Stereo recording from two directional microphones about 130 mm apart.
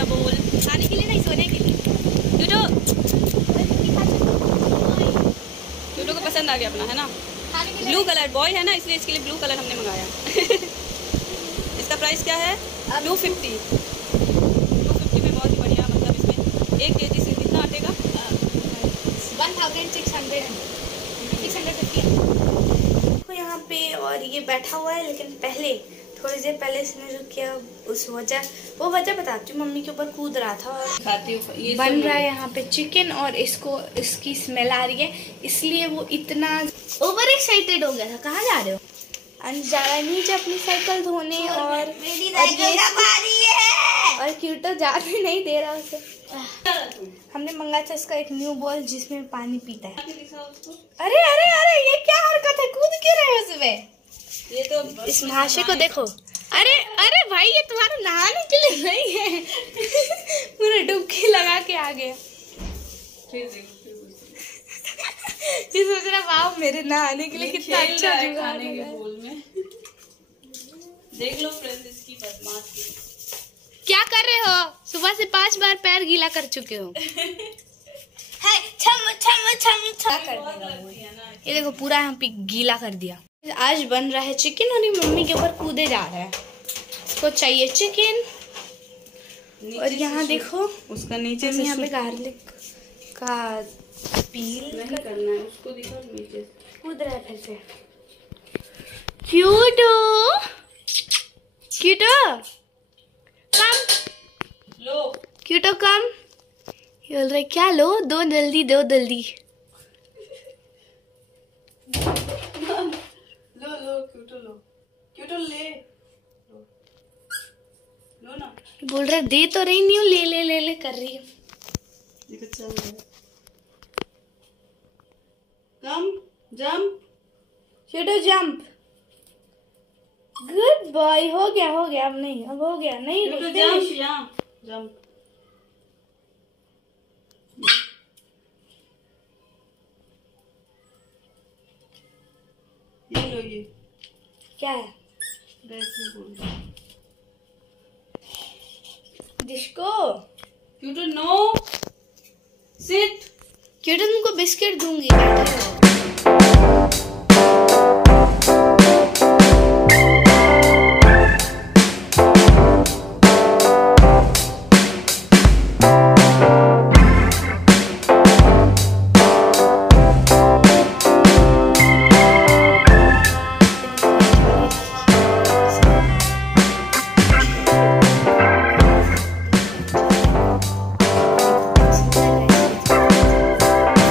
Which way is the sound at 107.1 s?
10° right (ahead or behind).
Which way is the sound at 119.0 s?
Centre (ahead or behind).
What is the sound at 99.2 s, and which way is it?
A woman's voice, 15° right (ahead or behind).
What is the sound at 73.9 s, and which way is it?
A woman's voice, centre (ahead or behind).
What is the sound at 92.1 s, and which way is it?
A woman's voice, 15° right (ahead or behind).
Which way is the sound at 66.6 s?
10° left (ahead or behind).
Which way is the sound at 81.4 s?
5° right (ahead or behind).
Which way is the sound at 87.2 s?
10° right (ahead or behind).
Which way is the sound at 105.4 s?
5° right (ahead or behind).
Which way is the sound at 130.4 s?
30° right (ahead or behind).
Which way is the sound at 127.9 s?
35° right (ahead or behind).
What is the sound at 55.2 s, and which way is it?
Speech, 5° right (ahead or behind).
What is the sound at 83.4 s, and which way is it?
Speech, 5° left (ahead or behind).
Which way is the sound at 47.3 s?
15° right (ahead or behind).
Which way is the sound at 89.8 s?
Centre (ahead or behind).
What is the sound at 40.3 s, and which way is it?
Speech, 10° right (ahead or behind).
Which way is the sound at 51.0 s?
10° right (ahead or behind).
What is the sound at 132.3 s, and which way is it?
A woman's voice, 20° right (ahead or behind).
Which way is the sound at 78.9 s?
5° right (ahead or behind).